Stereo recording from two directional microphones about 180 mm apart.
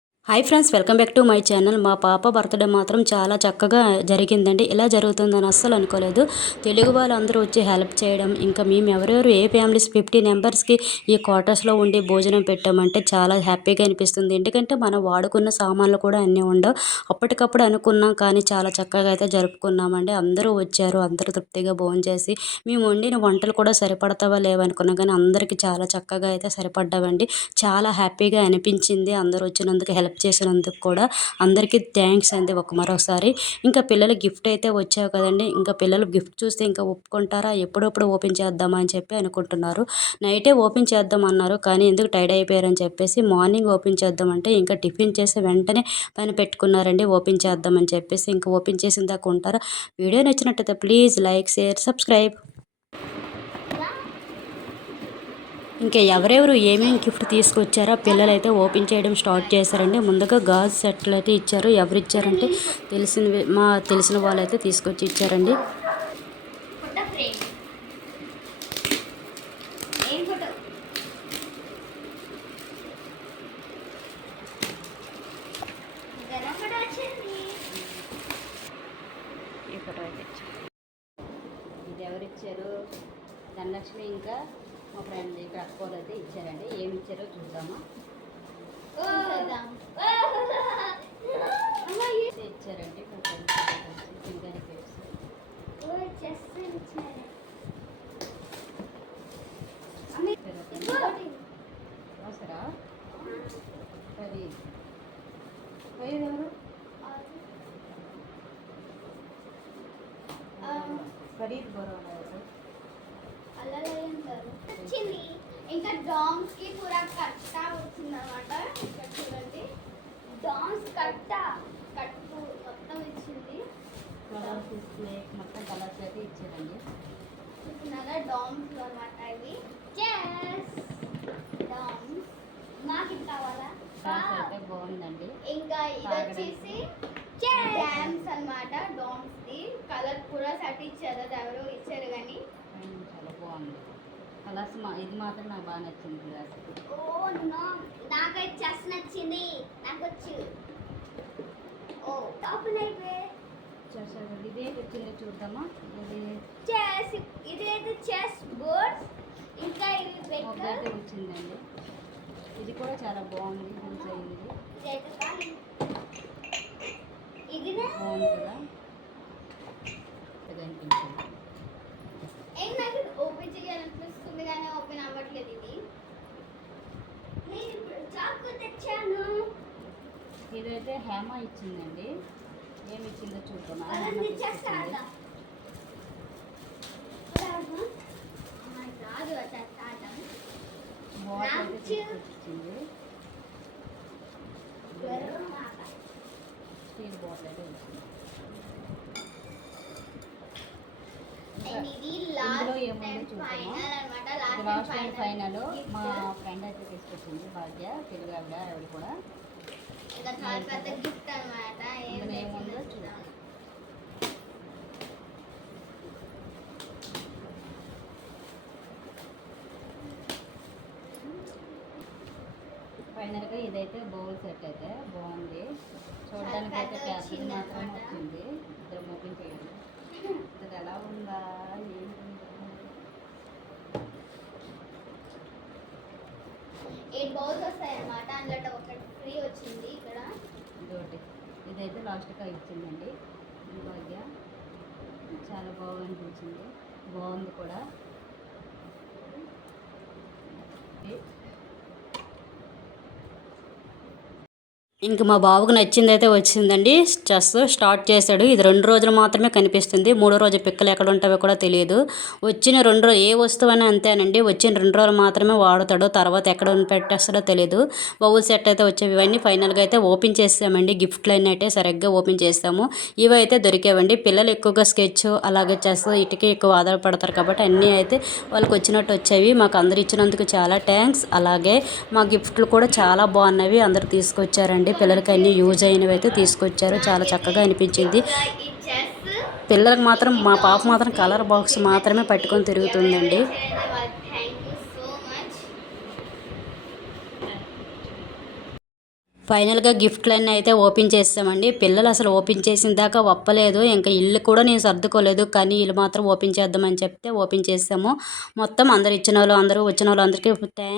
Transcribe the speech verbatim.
Hi friends, welcome back to my channel. మా పాప birthday మాత్రం చాలా చక్కగా జరిగిందండి. ఇలా జరుగుతుందని అస్సలు అనుకోలేదు. తెలుగు వాళ్ళందరూ వచ్చి హెల్ప్ చేయడం, ఇంకా మేము ఎవరెవరు ఏ ఫ్యామిలీస్ ఫిఫ్టీ మెంబర్స్కి ఈ క్వార్టర్స్లో ఉండి భోజనం పెట్టామంటే చాలా హ్యాపీగా అనిపిస్తుంది. ఎందుకంటే మనం వాడుకున్న సామాన్లు కూడా అన్నీ ఉండవు. అప్పటికప్పుడు అనుకున్నాం, కానీ చాలా చక్కగా అయితే జరుపుకున్నామండి. అందరూ వచ్చారు, అందరూ తృప్తిగా భోజనం చేసి మేము వండిన వంటలు కూడా సరిపడతావా లేవనుకున్నాం, కానీ అందరికీ చాలా చక్కగా అయితే సరిపడ్డామండి. చాలా హ్యాపీగా అనిపించింది అందరూ వచ్చినందుకు, హెల్ప్ చేసినందుకు కూడా అందరికీ థ్యాంక్స్ అండి ఒక మరోసారి. ఇంకా పిల్లలు గిఫ్ట్ అయితే వచ్చావు కదండి, ఇంకా పిల్లలు గిఫ్ట్ చూస్తే ఇంకా ఒప్పుకుంటారా, ఎప్పుడెప్పుడు ఓపెన్ చేద్దామా అని చెప్పి అనుకుంటున్నారు. నైటే ఓపెన్ చేద్దాం అన్నారు, కానీ ఎందుకు టైడ్ అయిపోయారని చెప్పేసి మార్నింగ్ ఓపెన్ చేద్దామంటే ఇంకా టిఫిన్ చేసి వెంటనే పని పెట్టుకున్నారండి ఓపెన్ చేద్దామని చెప్పేసి. ఇంకా ఓపెన్ చేసిన దాకా ఉంటారా. వీడియో నచ్చినట్టయితే ప్లీజ్ లైక్, షేర్, సబ్స్క్రైబ్. ఇంకా ఎవరెవరు ఏమేమి గిఫ్ట్ తీసుకొచ్చారో పిల్లలు అయితే ఓపెన్ చేయడం స్టార్ట్ చేశారండి. ముందుగా గాజు సెట్లు అయితే ఇచ్చారు. ఎవరు ఇచ్చారంటే తెలిసిన మా తెలిసిన వాళ్ళు అయితే తీసుకొచ్చి ఇచ్చారండి. ఇది ఎవరిచ్చారు? ధనలక్ష్మి ఇంకా మా ఫ్రెండ్ ఇక్కడ అక్కోలు అయితే ఇచ్చారండి. ఏమి ఇచ్చారో చూద్దామా. ఇచ్చారండి మా ఫ్రెండ్స్ ఫింగర్ గిఫ్ట్స్. అవసరా సరే పోయేదెవరు ఫరీద్ బరోడా వచ్చింది. ఇంకా డామ్స్ కి పూరా కట్ట వచ్చింది అనమాట. ఇక్కడ చూడండి, డామ్స్ కట్ట కట్టు మొత్తం ఇచ్చింది. కలర్స్ మొత్తం కలర్స్ అయితే ఇచ్చారండి. చూస్తున్నారా, డామ్స్ అనమాట ఇవి. డామ్స్ మాకు కావాలా? అయితే బాగుందండి. ఇంకా ఇది వచ్చేసి డామ్స్ అనమాట. డామ్స్ ది కలర్ కూడా సెట్ ఇచ్చారు, ఎవరో ఇచ్చారు కానీ చాలా బాగుంది. కలర్స్ మా ఇది మాత్రం నాకు బాగా నచ్చింది. గ్లాస్ ఓ నో, నాకు చెస్ నచ్చింది. నాకు వచ్చు ఓ టాప్ లైవే చెస్. ఇదే వచ్చింది చూద్దామా. ఇది చెస్, ఇది అయితే చెస్ బోర్డ్స్. ఇంకా ఇది ఒకటి వచ్చిందండి. ఇది కూడా చాలా బాగుంది. యూజ్ అయింది. ఇది బాగుంది కదా. ఓపెన్ చేయాలనిపిస్తుంది కానీ ఓపెన్ అవ్వట్లేదు. ఇది నేను ఇప్పుడు చాకు తెచ్చాను. ఇదైతే హేమ ఇచ్చిందండి. ఏమి ఇచ్చిందో చూద్దాం. స్టీల్ బాటిల్ అయితే ఇచ్చింది. లాస్ట్ అండ్ ఫైనల్ మా ఫ్రెండ్ అయితే తీసుకొచ్చింది. భాగ్య తెలుగు ఆవిడ ఆవిడ కూడా గిఫ్ట్ అనమాట. ఏముందో చూద్దాం. ఫైనల్గా ఇదైతే బౌల్ సెట్ అయితే బాగుంది. చూడడానికి అయితే ప్యాకెట్ మాత్రం వచ్చింది. ఇద్దరు ఓపెన్ చేయండి. అది ఎలా ఉందా ఏంటి? ఎయిట్ బౌల్స్ వస్తాయి అన్నమాట. అందులో ఒకటి ఫ్రీ వచ్చింది. ఇక్కడ ఇదొకటి ఇదైతే లాస్ట్గా ఇచ్చిందండి భాగ్య. చాలా బాగా అనిపించింది. బాగుంది కూడా. ఇంక మా బాబుకు నచ్చింది అయితే వచ్చిందండి. చెస్ స్టార్ట్ చేశాడు. ఇది రెండు రోజులు మాత్రమే కనిపిస్తుంది. మూడో రోజు పిక్కలు ఎక్కడ ఉంటావో కూడా తెలియదు. వచ్చిన రెండు రోజులు ఏ వస్తువు అయినా అంతేనండి. వచ్చిన రెండు రోజులు మాత్రమే వాడుతాడు. తర్వాత ఎక్కడ పెట్టేస్తాడో తెలియదు. బౌల్ సెట్ అయితే వచ్చేవి. ఇవన్నీ ఫైనల్గా అయితే ఓపెన్ చేసామండి. గిఫ్ట్లు అయినా అయితే సరిగ్గా ఓపెన్ చేస్తాము. ఇవి అయితే దొరికేవండి. పిల్లలు ఎక్కువగా స్కెచ్ అలాగే చెస్ ఇటుకే ఎక్కువ ఆధారపడతారు కాబట్టి అన్నీ అయితే వాళ్ళకి వచ్చినట్టు వచ్చేవి. మాకు అందరు ఇచ్చినందుకు చాలా థ్యాంక్స్. అలాగే మా గిఫ్ట్లు కూడా చాలా బాగున్నవి. అందరు తీసుకొచ్చారండి. పిల్లలకి అన్ని యూజ్ అయినవి అయితే తీసుకొచ్చారు. చాలా చక్కగా అనిపించింది. పిల్లలకు మాత్రం మా పాప మాత్రం కలర్ బాక్స్ మాత్రమే పట్టుకొని తిరుగుతుందండి. ఫైనల్గా గిఫ్ట్లన్నీ అయితే ఓపెన్ చేస్తామండి. పిల్లలు అసలు ఓపెన్ చేసిన దాకా ఒప్పలేదు. ఇంకా ఇల్లు కూడా నేను సర్దుకోలేదు. కానీ ఇల్లు మాత్రం ఓపెన్ చేద్దామని చెప్తే ఓపెన్ చేస్తాము. మొత్తం అందరు ఇచ్చిన వాళ్ళు అందరూ వచ్చిన వాళ్ళు అందరికీ థ్యాంక్స్.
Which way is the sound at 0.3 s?
30° left (ahead or behind).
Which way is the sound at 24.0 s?
30° left (ahead or behind).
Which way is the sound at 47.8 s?
30° left (ahead or behind).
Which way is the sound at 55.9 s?
35° left (ahead or behind).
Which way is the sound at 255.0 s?
30° left (ahead or behind).